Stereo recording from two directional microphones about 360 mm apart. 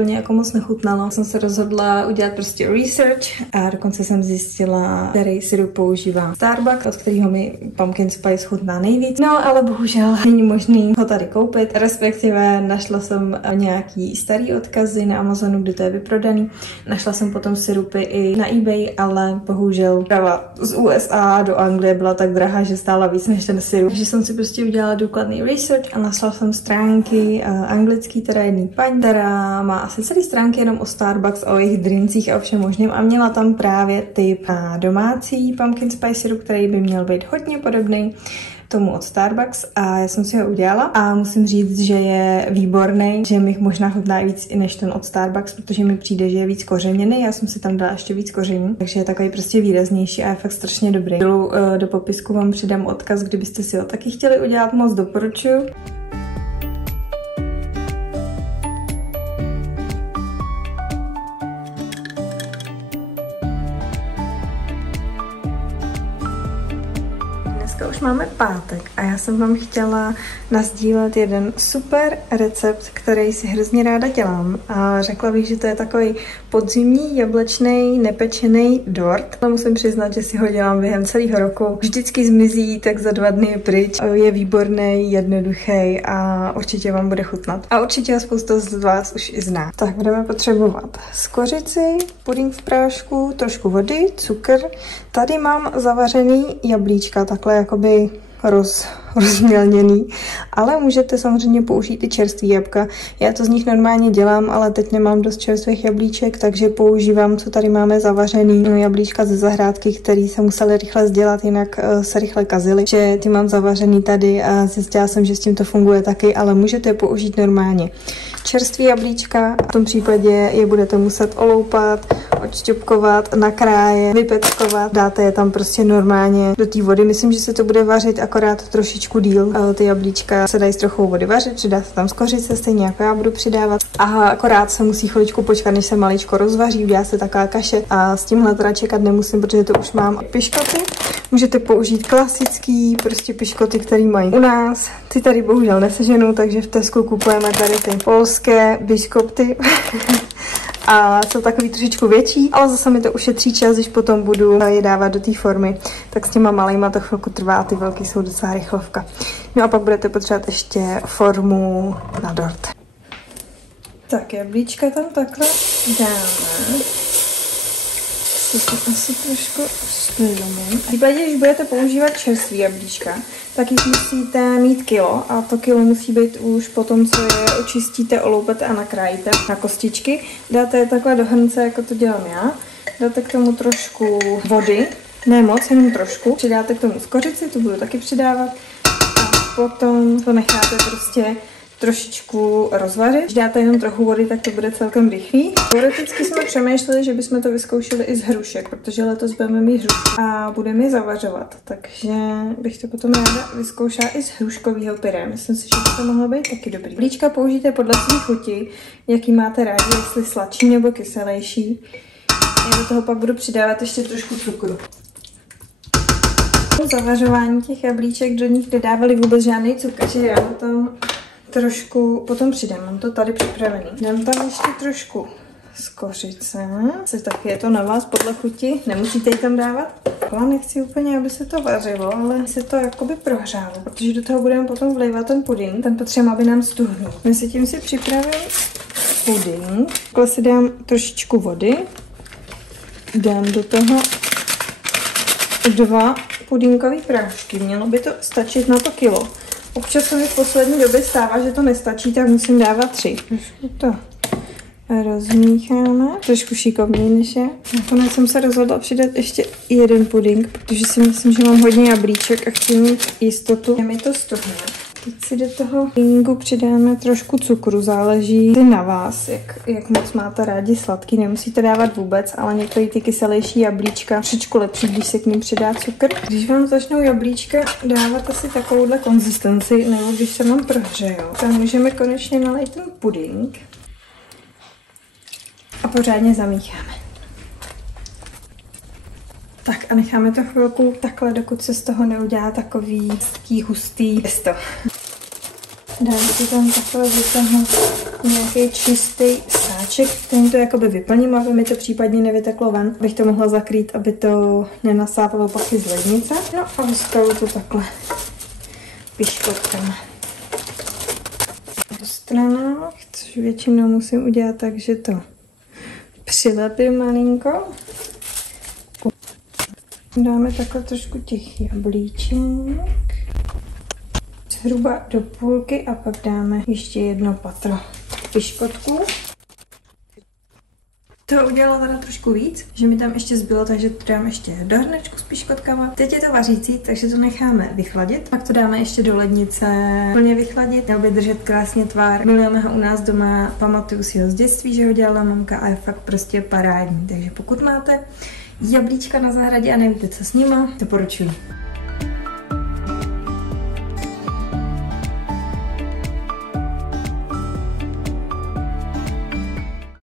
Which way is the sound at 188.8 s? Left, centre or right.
Centre.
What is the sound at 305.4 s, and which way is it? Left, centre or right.
Speech, centre.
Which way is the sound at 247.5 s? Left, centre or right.
Centre.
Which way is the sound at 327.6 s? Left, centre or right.
Centre.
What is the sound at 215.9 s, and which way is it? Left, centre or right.
Speech, centre.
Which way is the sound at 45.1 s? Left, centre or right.
Centre.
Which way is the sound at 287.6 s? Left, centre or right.
Centre.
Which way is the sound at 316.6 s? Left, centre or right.
Centre.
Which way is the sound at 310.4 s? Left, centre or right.
Centre.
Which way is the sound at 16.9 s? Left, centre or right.
Centre.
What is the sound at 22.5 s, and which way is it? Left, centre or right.
A woman's voice, centre.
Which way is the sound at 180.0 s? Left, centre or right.
Centre.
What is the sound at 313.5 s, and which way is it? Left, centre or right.
Speech, centre.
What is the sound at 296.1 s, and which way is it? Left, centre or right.
Speech, centre.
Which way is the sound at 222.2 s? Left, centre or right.
Centre.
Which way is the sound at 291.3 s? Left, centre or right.
Centre.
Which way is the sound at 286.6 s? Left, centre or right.
Centre.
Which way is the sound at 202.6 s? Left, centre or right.
Centre.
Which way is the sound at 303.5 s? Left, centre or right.
Left.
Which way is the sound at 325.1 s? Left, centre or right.
Centre.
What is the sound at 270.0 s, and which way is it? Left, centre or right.
Speech, centre.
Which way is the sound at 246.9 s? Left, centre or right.
Centre.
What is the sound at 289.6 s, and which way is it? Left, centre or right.
Speech, left.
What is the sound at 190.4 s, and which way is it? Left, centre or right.
Dishes, centre.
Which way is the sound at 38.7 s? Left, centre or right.
Centre.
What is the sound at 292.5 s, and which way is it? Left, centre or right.
Speech, centre.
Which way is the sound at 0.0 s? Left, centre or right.
Centre.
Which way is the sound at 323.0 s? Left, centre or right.
Centre.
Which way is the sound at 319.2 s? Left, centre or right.
Centre.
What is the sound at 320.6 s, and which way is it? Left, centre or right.
A woman's voice, centre.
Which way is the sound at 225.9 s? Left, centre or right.
Centre.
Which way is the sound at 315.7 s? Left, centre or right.
Centre.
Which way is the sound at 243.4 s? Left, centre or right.
Centre.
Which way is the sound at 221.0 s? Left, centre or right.
Centre.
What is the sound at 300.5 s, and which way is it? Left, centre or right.
Speech, left.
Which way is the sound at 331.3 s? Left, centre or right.
Left.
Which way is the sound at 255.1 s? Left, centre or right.
Centre.